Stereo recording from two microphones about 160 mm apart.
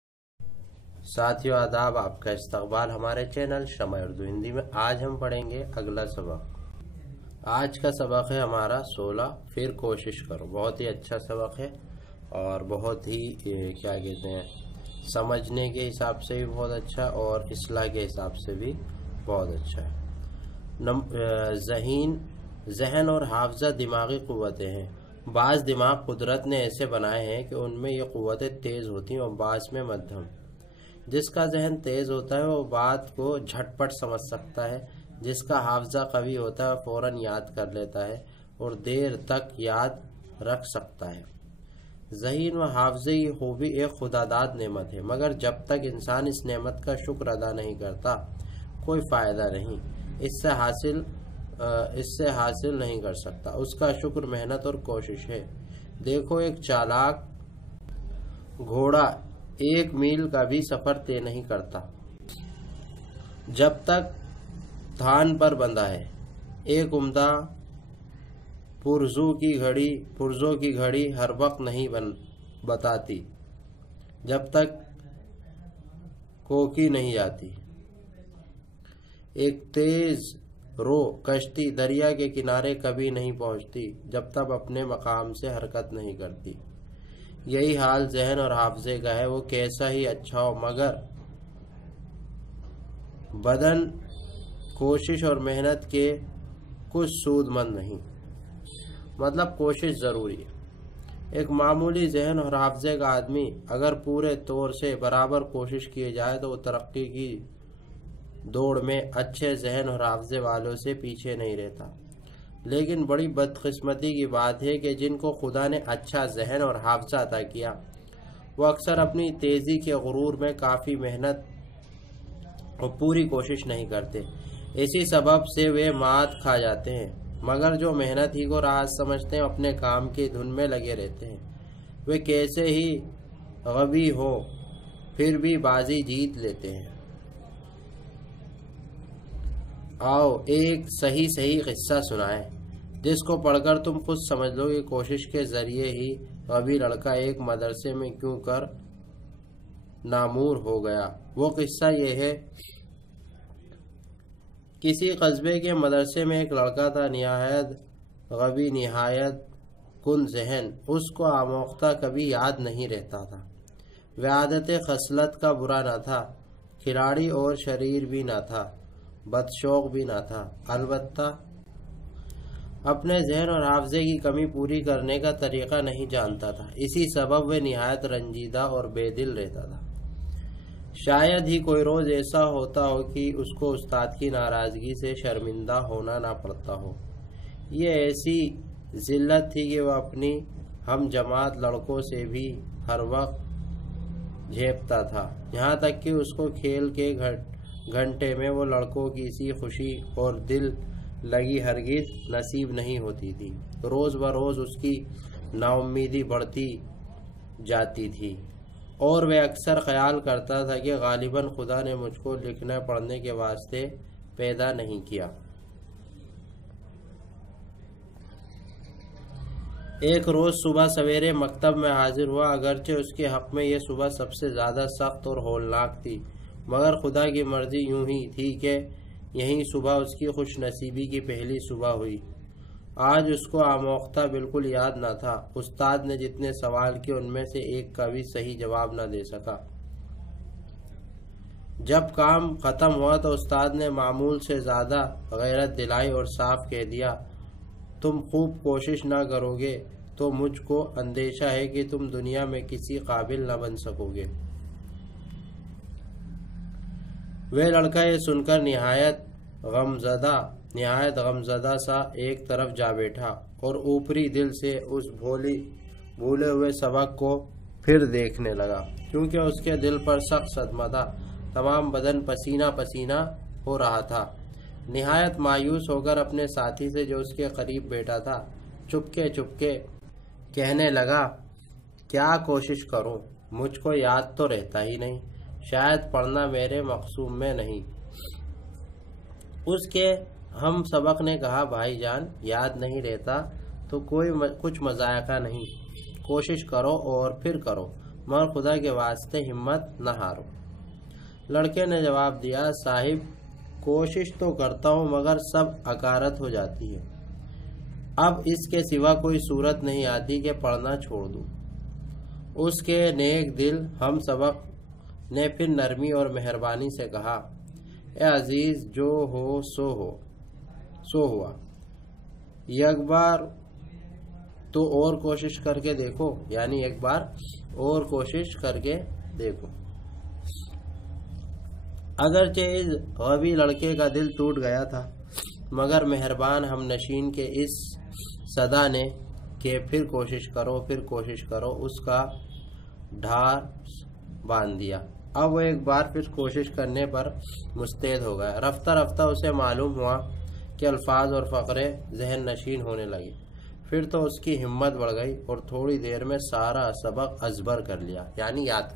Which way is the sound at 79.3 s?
30° left (ahead or behind).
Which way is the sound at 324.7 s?
35° left (ahead or behind).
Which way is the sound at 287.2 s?
35° left (ahead or behind).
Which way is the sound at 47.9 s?
35° left (ahead or behind).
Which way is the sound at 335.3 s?
30° left (ahead or behind).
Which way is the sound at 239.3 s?
35° left (ahead or behind).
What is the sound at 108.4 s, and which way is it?
A man's voice, 35° left (ahead or behind).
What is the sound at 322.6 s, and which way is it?
A man's voice, 35° left (ahead or behind).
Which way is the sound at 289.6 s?
35° left (ahead or behind).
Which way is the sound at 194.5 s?
35° left (ahead or behind).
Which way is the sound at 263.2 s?
40° left (ahead or behind).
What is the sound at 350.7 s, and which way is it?
Speech, 30° left (ahead or behind).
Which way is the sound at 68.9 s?
35° left (ahead or behind).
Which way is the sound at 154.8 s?
30° left (ahead or behind).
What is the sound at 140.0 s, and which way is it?
Speech, 35° left (ahead or behind).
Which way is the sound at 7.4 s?
25° left (ahead or behind).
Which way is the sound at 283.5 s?
40° left (ahead or behind).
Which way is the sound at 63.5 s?
35° left (ahead or behind).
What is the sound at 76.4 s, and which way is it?
A man's voice, 35° left (ahead or behind).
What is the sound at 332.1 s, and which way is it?
A man's voice, 30° left (ahead or behind).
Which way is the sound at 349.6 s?
15° left (ahead or behind).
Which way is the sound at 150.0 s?
30° left (ahead or behind).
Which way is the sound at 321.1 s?
35° left (ahead or behind).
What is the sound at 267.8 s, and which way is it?
A man's voice, 15° left (ahead or behind).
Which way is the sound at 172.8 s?
30° left (ahead or behind).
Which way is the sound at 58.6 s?
30° left (ahead or behind).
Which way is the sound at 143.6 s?
35° left (ahead or behind).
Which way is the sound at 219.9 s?
35° left (ahead or behind).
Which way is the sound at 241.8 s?
35° left (ahead or behind).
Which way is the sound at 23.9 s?
30° left (ahead or behind).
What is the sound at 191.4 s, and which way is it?
Speech, 40° left (ahead or behind).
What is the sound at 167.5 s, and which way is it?
A man's voice, 30° left (ahead or behind).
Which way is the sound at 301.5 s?
35° left (ahead or behind).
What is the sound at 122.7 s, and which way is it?
Speech, 30° left (ahead or behind).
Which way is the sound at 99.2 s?
25° left (ahead or behind).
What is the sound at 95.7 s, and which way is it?
A man's voice, 30° left (ahead or behind).